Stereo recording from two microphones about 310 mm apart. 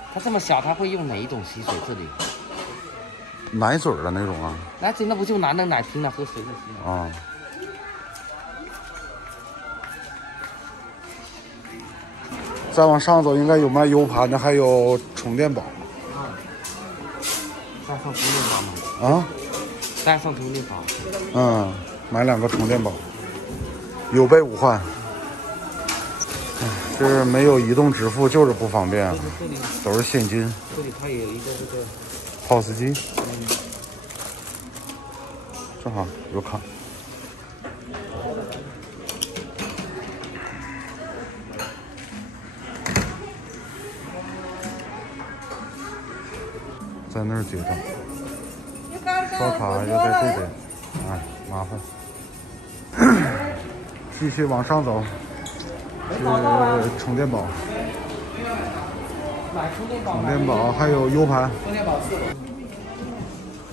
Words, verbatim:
它这么小，它会用哪一种吸水？这里奶嘴的那种啊？奶嘴那不就拿那奶瓶来喝水的吸吗？啊。再往上走，应该有卖 U 盘的，还有充电宝。啊。带上充电宝吗？啊。带上充电宝。嗯，买两个充电宝，有备无患。 这没有移动支付就是不方便，都是现金。这里它有一个这个 P O S 机，嗯，正好有卡。在那儿结账，刷卡要在这边，哎，麻烦。继续往上走。 是充电宝，充电宝还有 U 盘。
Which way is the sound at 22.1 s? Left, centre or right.
Centre.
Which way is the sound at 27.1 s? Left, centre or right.
Centre.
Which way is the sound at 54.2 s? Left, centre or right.
Centre.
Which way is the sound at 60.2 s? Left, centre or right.
Centre.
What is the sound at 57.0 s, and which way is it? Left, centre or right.
A man's voice, centre.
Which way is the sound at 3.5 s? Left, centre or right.
Centre.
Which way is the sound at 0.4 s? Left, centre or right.
Left.